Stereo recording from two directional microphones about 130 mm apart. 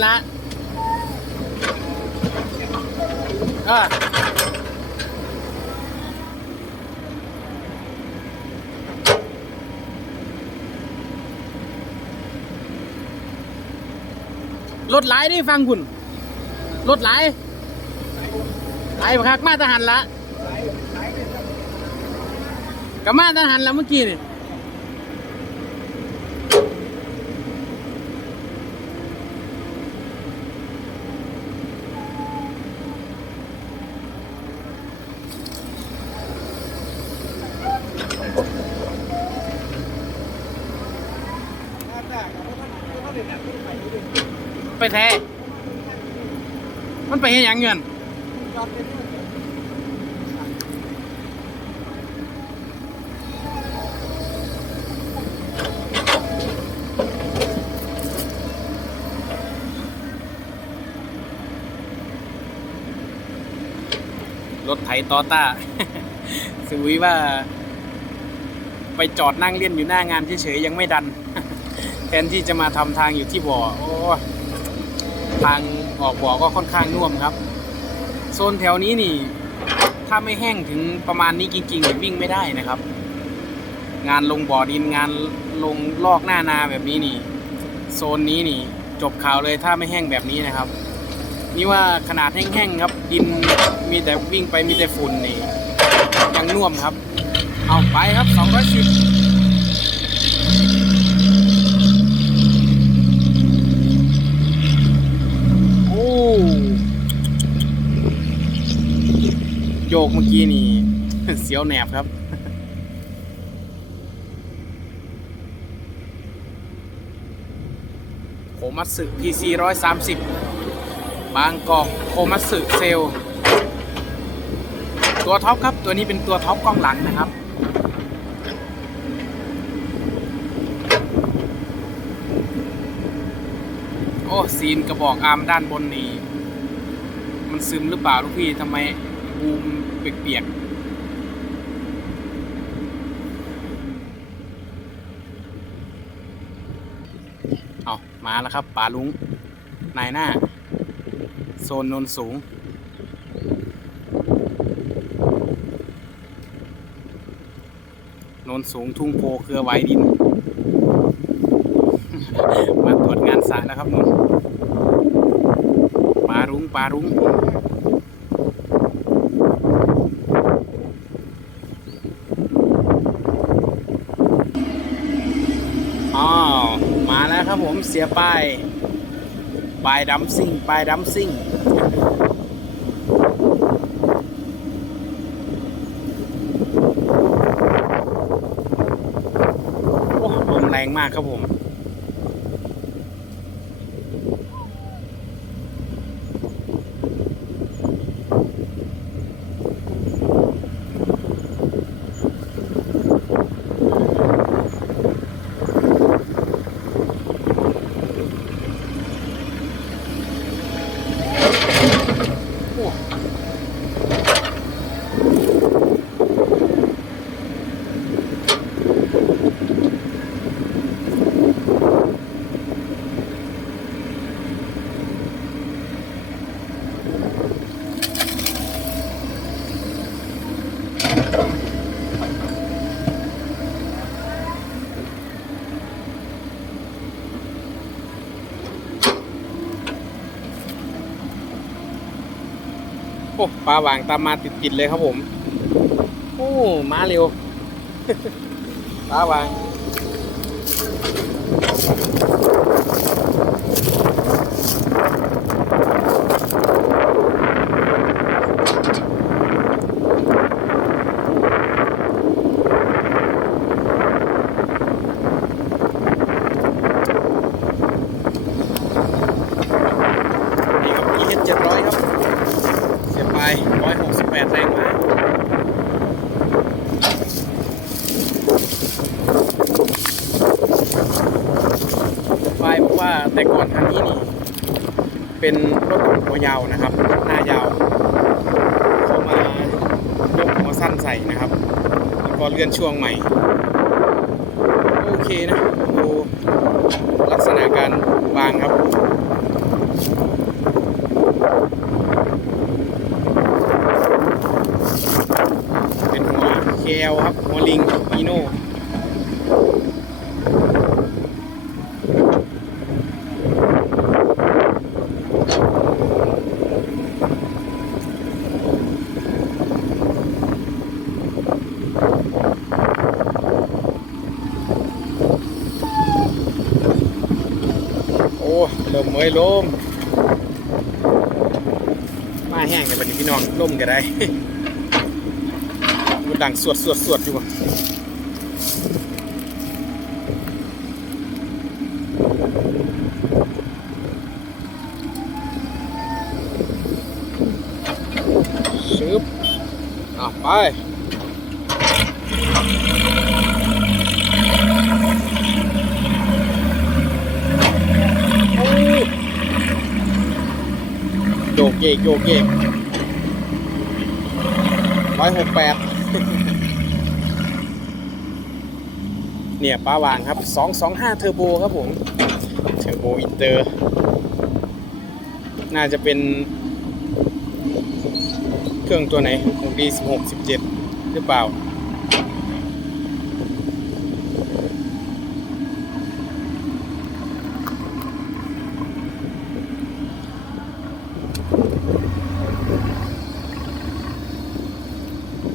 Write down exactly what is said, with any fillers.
ละเออรถไหลได้ฟังคุณรถไหลไหลคักมาทหารละกับมาทหารละเมื่อกี้นี่ไปแท้มันไปเห็นอย่างเงินรถไถตอต้า สวยว่าไปจอดนั่งเล่นอยู่หน้างานเฉยๆยังไม่ดัน แทนที่จะมาทำทางอยู่ที่บ่อโอ้ทางออกบ่อก็ค่อนข้างน่วมครับโซนแถวนี้นี่ถ้าไม่แห้งถึงประมาณนี้จริงๆวิ่งไม่ได้นะครับงานลงบ่อดินงานลงลอกหน้านาแบบนี้นี่โซนนี้นี่จบข่าวเลยถ้าไม่แห้งแบบนี้นะครับนี่ว่าขนาดแห้งๆครับดินมีแต่วิ่งไปมีแต่ฝุ่นนี่ยังน่วมครับเอาไปครับสองร้อยสิบโยกเมื่อกี้นี่ เสียวแหนบครับโคมัตสึ พี ซี หนึ่งร้อยสามสิบบางกอกโคมัตสึเซลตัวท็อปครับตัวนี้เป็นตัวท็อปกล้องหลังนะครับโอ้ซีนกระบอกอาร์มด้านบนนี่มันซึมหรือเปล่าลูกพี่ทำไมบูมเปียกๆเอามาแล้วครับป่าลุงนายหน้าโซนโนนสูงโนนสูงทุ่งโพเครือไวดิน มาตรวจงานสายแล้วครับนนป่าลุงป่าลุงมาแล้วครับผมเสียป้ายป้ายดัมซิ่งป้ายดัมซิ่งโอ้ลมแรงมากครับผม โอ้ปลาหวางตามมาติดๆเลยครับผมโอ้มาเร็ว ปลาหวางนี่ครับอี เอส เจ็ดร้อยครับเสียบไปหนึ่งร้อยหกสิบแปดแรงม้าไฟบอกว่าแต่ก่อนทางนี้นี่เป็นรถตัวยาวนะครับหน้ายาวเขามายกหัวสั้นใส่นะครับแล้วก็เลื่อนช่วงใหม่โอเคนะดูลักษณะการวางครับเป็นหัวเคลครับหัวลิงอีโน่โอ้ลมเอ้ยลมมาแห้งกันเป็นพี่น้องลมกันได้มันดังสวดสวดสวดอยู่ชึบอ่ะไปโยกเยกโยกเยกร้อยหกแปดเนี่ยปลาวางครับสองสองห้าเทอร์โบครับผมเทอร์โบอินเตอร์น่าจะเป็นเครื่องตัวไหน หก ดี สิบหก สิบเจ็ดหรือเปล่า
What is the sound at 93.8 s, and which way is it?
Speech, 25° left (ahead or behind).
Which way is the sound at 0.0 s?
30° left (ahead or behind).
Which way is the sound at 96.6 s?
25° left (ahead or behind).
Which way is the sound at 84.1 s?
5° left (ahead or behind).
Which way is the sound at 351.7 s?
25° right (ahead or behind).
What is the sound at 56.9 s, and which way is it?
Printer, centre (ahead or behind).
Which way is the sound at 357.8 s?
5° left (ahead or behind).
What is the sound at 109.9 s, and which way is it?
Speech, 25° left (ahead or behind).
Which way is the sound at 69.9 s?
15° left (ahead or behind).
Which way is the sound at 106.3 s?
5° left (ahead or behind).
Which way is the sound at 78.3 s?
20° left (ahead or behind).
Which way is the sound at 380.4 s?
5° left (ahead or behind).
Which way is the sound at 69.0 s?
15° left (ahead or behind).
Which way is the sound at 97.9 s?
20° left (ahead or behind).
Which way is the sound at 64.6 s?
15° left (ahead or behind).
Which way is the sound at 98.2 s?
Centre (ahead or behind).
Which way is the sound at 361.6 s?
15° left (ahead or behind).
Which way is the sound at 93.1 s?
25° left (ahead or behind).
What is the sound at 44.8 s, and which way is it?
Vehicle, 10° left (ahead or behind).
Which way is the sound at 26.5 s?
25° right (ahead or behind).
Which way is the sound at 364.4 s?
20° left (ahead or behind).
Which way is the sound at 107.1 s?
15° left (ahead or behind).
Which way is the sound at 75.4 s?
25° left (ahead or behind).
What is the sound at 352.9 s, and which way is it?
Vehicle, 10° right (ahead or behind).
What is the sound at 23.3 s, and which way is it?
Speech, 30° left (ahead or behind).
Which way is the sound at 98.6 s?
Centre (ahead or behind).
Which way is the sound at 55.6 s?
Centre (ahead or behind).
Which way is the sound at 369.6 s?
20° left (ahead or behind).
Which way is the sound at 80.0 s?
15° left (ahead or behind).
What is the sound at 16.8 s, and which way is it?
Speech, 30° left (ahead or behind).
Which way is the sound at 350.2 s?
5° left (ahead or behind).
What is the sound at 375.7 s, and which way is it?
Speech, 10° left (ahead or behind).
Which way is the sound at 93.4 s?
Centre (ahead or behind).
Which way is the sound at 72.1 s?
20° left (ahead or behind).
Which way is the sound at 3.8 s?
Centre (ahead or behind).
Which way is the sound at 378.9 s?
5° left (ahead or behind).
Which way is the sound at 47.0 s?
5° left (ahead or behind).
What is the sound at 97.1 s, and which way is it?
Vehicle, centre (ahead or behind).